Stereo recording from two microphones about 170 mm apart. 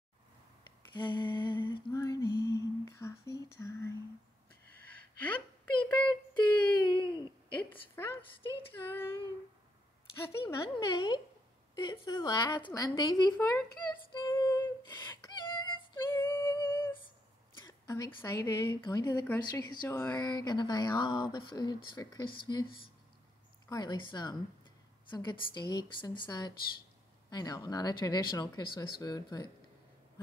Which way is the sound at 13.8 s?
15° left (ahead or behind).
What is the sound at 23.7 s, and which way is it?
Speech, 25° left (ahead or behind).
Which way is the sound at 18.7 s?
25° left (ahead or behind).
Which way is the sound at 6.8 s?
25° left (ahead or behind).